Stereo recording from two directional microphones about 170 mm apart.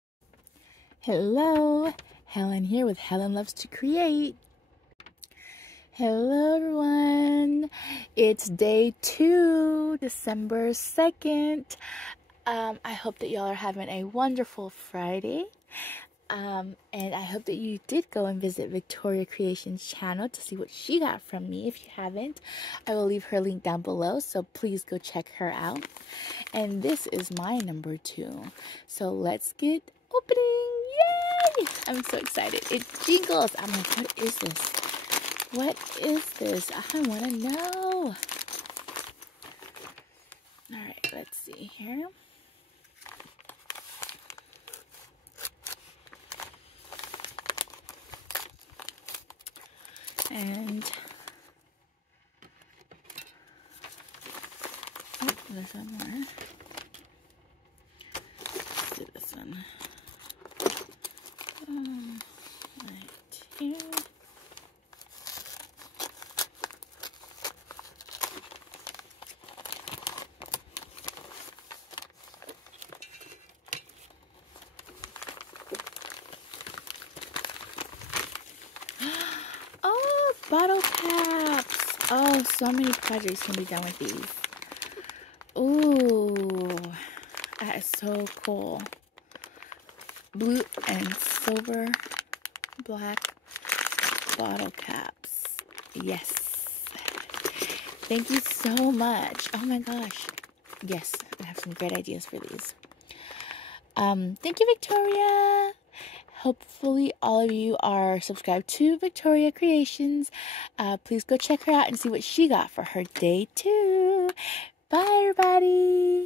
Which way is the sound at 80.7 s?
30° left (ahead or behind).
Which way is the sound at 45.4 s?
15° left (ahead or behind).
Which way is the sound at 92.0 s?
15° left (ahead or behind).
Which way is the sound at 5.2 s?
15° left (ahead or behind).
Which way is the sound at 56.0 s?
20° left (ahead or behind).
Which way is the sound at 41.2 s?
30° left (ahead or behind).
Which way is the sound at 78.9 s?
40° left (ahead or behind).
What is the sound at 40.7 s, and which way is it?
Cutlery, 25° left (ahead or behind).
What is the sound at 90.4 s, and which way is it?
Speech, 50° left (ahead or behind).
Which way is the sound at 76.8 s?
30° left (ahead or behind).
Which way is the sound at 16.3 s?
30° left (ahead or behind).